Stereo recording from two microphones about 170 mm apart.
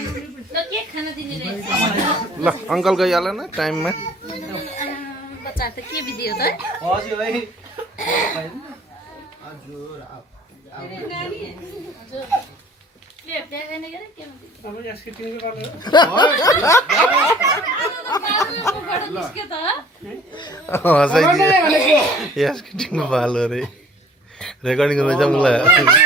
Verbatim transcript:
ल अंकल गइहाल्यो न टाइममा बच्चा त के बिदियो त हजुर है हजुर हजुर ले प्याज नै गरे के अब यसको तिनको गर्नु ल के त हसाइ यसको तिनको बाल रे रेकर्डिङ गर्दै जाऊँ ल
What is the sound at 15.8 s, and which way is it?
Speech, 25° left (ahead or behind).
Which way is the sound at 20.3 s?
25° left (ahead or behind).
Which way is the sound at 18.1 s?
20° left (ahead or behind).